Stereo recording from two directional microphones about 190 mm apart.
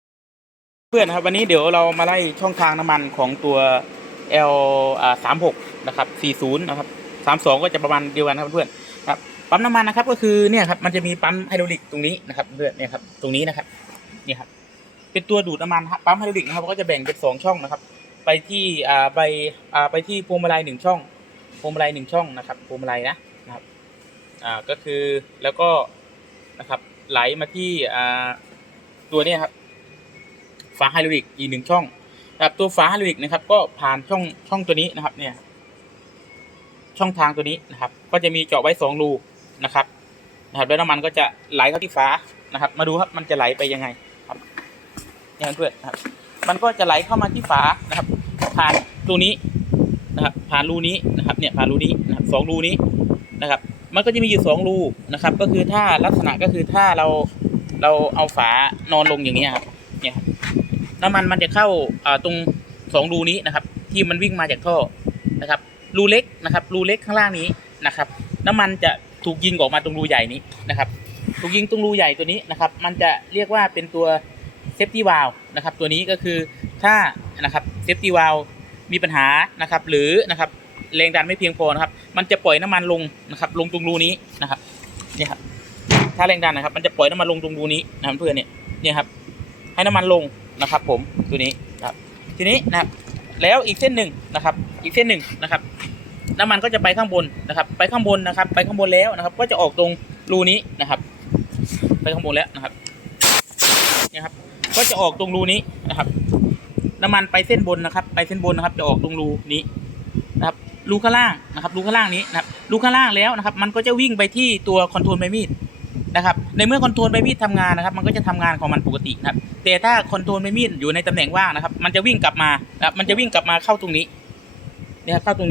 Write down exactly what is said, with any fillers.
เพื่อนครับวันนี้เดี๋ยวเรามาไล่ช่องทางน้ำมันของตัว แอล สามสิบหกนะครับสี่สิบนะครับสามสิบสองก็จะประมาณเดียวกันครับเพื่อนครับปั๊มน้ำมันนะครับก็คือเนี่ยครับมันจะมีปั๊มไฮดรอลิกตรงนี้นะครับเพื่อนเนี่ยครับตรงนี้นะครับนี่ครับเป็นตัวดูดน้ำมันปั๊มไฮดรอลิกนะครับก็จะแบ่งเป็นสองช่องนะครับไปที่อ่าไปอ่าไปที่พวงมาลัยหนึ่งช่องพวงมาลัยหนึ่งช่องนะครับพวงมาลัยนะนะครับอ่าก็คือแล้วก็นะครับไหลมาที่อ่าตัวนี้ครับฝาไฮดรอลิกอีกหนึ่งช่องแบบตัวฝาไฮดรอลิกนะครับก็ผ่านช่องช่องตัวนี้นะครับเนี่ยช่องทางตัวนี้นะครับก็จะมีเจาะไว้สองรูนะครับนะครับแล้วน้ำมันก็จะไหลเข้าที่ฝานะครับมาดูครับมันจะไหลไปยังไงครับเนี่ยเพื่อนครับมันก็จะไหลเข้ามาที่ฝานะครับผ่านรูนี้นะครับผ่านรูนี้นะครับเนี่ยผ่านรูนี้นะครับสองรูนี้นะครับมันก็จะมีอยู่สองรูนะครับก็คือถ้าลักษณะก็คือถ้าเราเราเอาฝานอนลงอย่างนี้ครับเนี่ยน้ำมันมันจะเข้าตรงสองรูนี้นะครับที่มันวิ่งมาจากท่อนะครับรูเล็กนะครับรูเล็กข้างล่างนี้นะครับน้ำมันจะถูกยิงออกมาตรงรูใหญ่นี้นะครับถูกยิงตรงรูใหญ่ตัวนี้นะครับมันจะเรียกว่าเป็นตัวเซฟตี้วาล์วนะครับตัวนี้ก็คือถ้านะครับเซฟตี้วาล์วมีปัญหานะครับหรือนะครับแรงดันไม่เพียงพอนะครับมันจะปล่อยน้ำมันลงนะครับลงตรงรูนี้นะครับนี่ครับถ้าแรงดันนะครับมันจะปล่อยน้ำมันลงตรงรูนี้นะครับเพื่อนเนี่ยเนี่ยครับให้น้ำมันลงนะครับผมตัวนี้ครับทีนี้นะครับแล้วอีกเส้นหนึ่งนะครับอีกเส้นหนึ่งนะครับน้ำมันก็จะไปข้างบนนะครับไปข้างบนนะครับไปข้างบนแล้วนะครับก็จะออกตรงรูนี้นะครับไปข้างบนแล้วนะครับเนี่ยครับก็จะออกตรงรูนี้นะครับน้ำมันไปเส้นบนนะครับไปเส้นบนนะครับจะออกตรงรูนี้นะครับรูข้างล่างนะครับรูข้างล่างนี้นะครับรูข้างล่างแล้วนะครับมันก็จะวิ่งไปที่ตัวคอนโทรลใบมีดนะครับในเมื่อคอนโทรลใบมีดทำงานนะครับมันก็จะทำงานของมันปกตินะครับแต่ถ้าคอนโทรลใบมีดอยู่ในตำแหน่งว่างนะครับมันจะวิ่งกลับมานะครับมันจะวิ่งกลับมาเข้าตรงนี้เนี่ยเข้าตรงนี้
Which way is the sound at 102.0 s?
5° left (ahead or behind).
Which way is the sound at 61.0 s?
Centre (ahead or behind).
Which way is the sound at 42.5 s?
20° right (ahead or behind).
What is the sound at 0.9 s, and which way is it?
A man's voice, centre (ahead or behind).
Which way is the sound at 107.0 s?
10° left (ahead or behind).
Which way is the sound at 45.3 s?
5° left (ahead or behind).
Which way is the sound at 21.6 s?
5° right (ahead or behind).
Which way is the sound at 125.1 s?
10° left (ahead or behind).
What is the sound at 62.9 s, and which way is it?
A man's voice, centre (ahead or behind).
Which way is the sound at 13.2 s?
30° right (ahead or behind).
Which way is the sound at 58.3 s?
45° right (ahead or behind).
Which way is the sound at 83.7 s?
5° right (ahead or behind).